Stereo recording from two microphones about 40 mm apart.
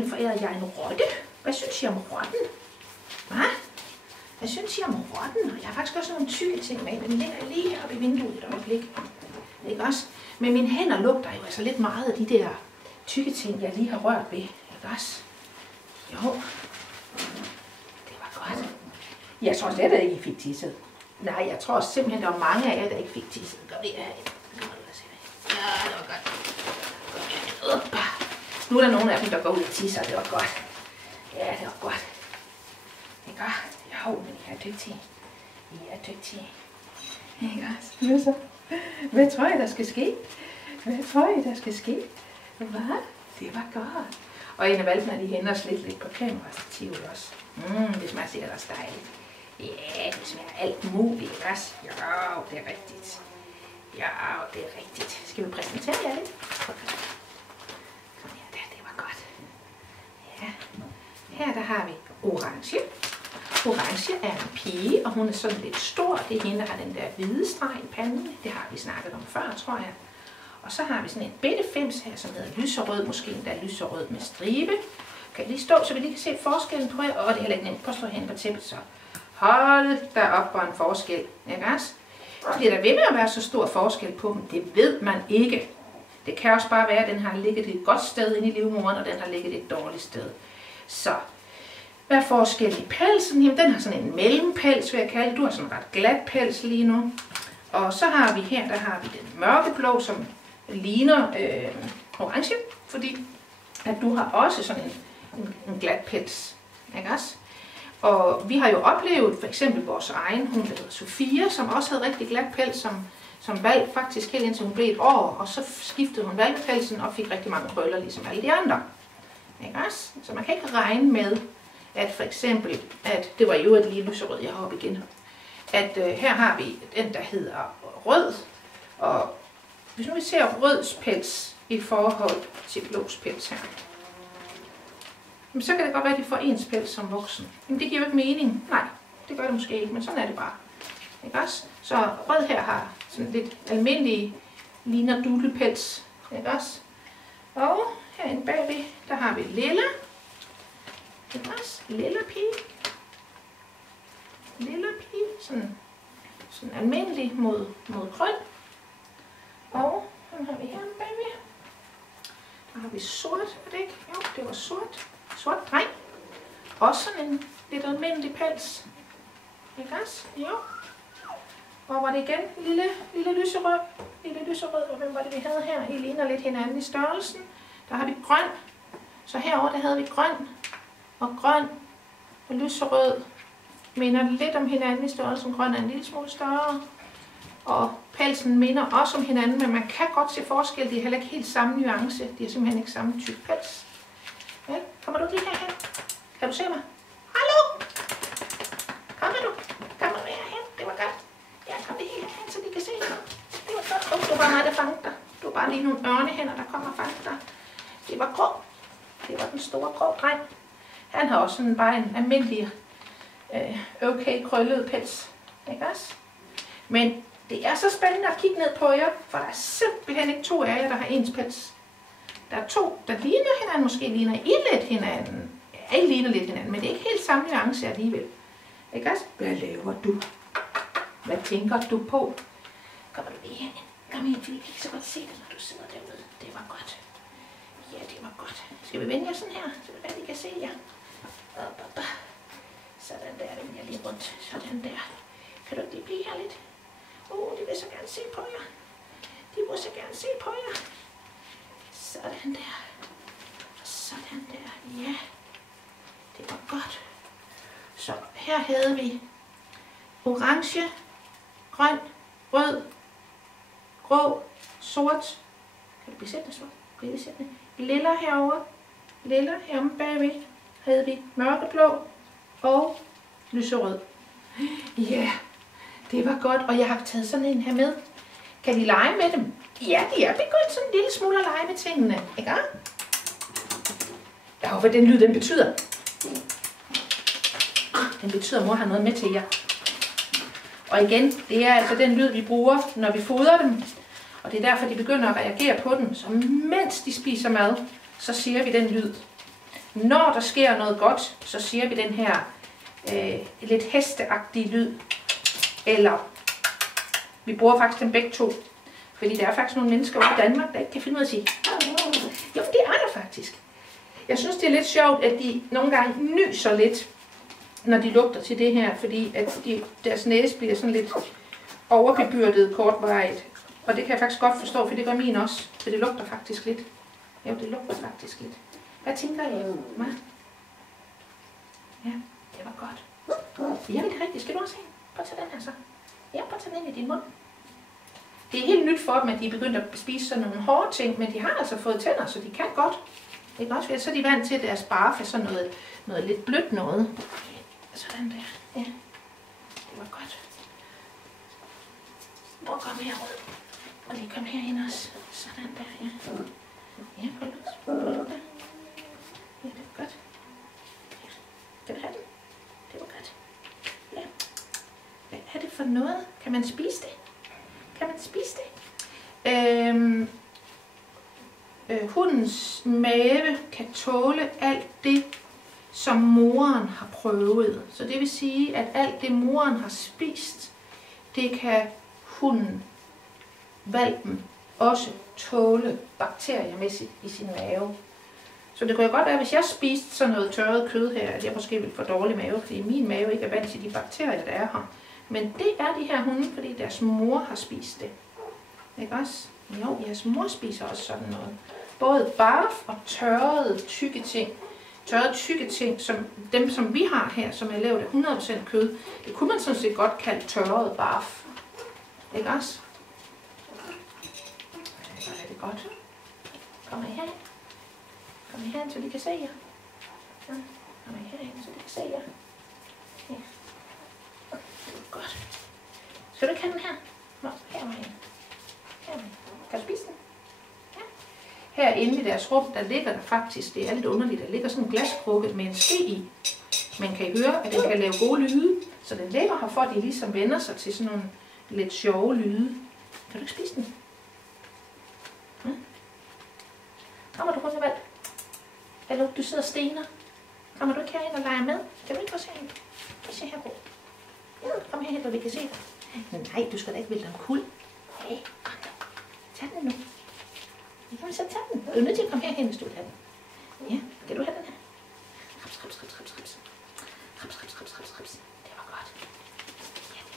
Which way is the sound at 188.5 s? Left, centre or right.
Centre.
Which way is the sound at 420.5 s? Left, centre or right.
Left.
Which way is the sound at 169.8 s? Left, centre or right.
Centre.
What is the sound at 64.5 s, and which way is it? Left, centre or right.
Speech, centre.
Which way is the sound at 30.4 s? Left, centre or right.
Centre.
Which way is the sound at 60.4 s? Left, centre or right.
Centre.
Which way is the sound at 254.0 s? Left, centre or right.
Centre.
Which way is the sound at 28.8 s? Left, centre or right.
Centre.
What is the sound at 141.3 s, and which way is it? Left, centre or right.
Speech, centre.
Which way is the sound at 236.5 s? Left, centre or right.
Centre.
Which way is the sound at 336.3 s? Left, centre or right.
Centre.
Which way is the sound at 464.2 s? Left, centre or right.
Centre.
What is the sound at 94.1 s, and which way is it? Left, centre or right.
Speech, centre.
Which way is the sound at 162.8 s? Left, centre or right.
Centre.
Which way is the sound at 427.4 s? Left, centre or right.
Centre.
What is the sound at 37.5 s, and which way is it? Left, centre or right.
A woman's voice, centre.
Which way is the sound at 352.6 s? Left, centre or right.
Left.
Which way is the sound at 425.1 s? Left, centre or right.
Centre.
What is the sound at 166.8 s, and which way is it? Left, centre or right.
A woman's voice, centre.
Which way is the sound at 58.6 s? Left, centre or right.
Centre.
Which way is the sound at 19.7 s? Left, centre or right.
Centre.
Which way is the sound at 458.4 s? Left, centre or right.
Centre.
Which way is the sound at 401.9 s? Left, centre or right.
Centre.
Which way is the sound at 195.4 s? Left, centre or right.
Centre.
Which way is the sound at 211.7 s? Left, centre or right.
Centre.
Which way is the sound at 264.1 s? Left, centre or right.
Centre.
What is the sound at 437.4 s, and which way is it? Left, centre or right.
Speech, centre.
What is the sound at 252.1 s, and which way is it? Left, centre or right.
Speech, centre.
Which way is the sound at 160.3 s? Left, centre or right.
Centre.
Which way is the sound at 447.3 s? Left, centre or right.
Centre.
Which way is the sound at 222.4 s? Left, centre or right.
Centre.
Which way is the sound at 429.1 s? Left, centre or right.
Centre.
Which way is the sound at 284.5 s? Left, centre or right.
Centre.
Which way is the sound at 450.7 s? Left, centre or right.
Centre.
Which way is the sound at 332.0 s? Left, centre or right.
Centre.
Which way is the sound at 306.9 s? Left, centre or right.
Centre.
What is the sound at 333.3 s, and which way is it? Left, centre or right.
Dog, centre.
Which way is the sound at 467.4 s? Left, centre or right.
Centre.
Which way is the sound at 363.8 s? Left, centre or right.
Centre.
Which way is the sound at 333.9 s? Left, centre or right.
Centre.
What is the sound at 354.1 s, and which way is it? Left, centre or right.
Speech, centre.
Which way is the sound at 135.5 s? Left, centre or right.
Centre.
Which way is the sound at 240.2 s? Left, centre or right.
Centre.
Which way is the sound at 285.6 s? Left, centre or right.
Centre.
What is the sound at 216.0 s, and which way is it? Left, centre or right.
A woman's voice, centre.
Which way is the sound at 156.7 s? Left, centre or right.
Centre.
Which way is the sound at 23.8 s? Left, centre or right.
Centre.